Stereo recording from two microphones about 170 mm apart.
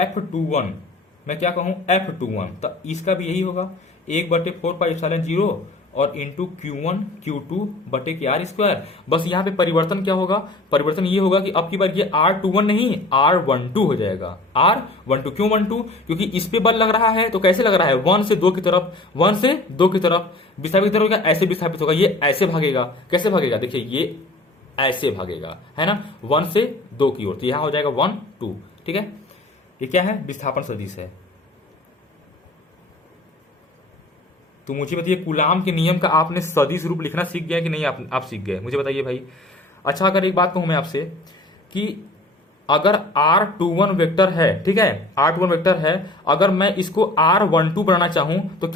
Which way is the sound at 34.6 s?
50° left (ahead or behind).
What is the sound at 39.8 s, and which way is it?
Speech, 20° left (ahead or behind).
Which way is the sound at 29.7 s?
45° left (ahead or behind).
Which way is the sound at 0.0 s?
45° left (ahead or behind).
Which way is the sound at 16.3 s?
35° left (ahead or behind).